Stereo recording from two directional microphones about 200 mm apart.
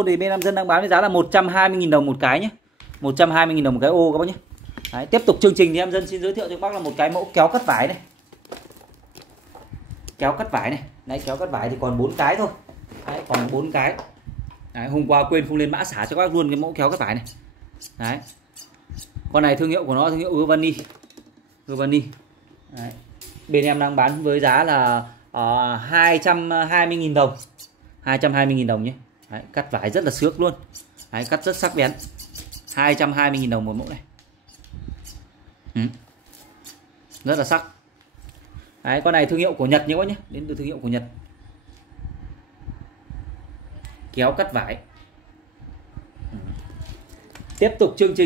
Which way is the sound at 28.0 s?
45° right (ahead or behind).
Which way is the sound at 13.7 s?
50° right (ahead or behind).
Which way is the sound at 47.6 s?
45° right (ahead or behind).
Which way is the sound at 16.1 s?
50° right (ahead or behind).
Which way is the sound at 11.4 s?
15° right (ahead or behind).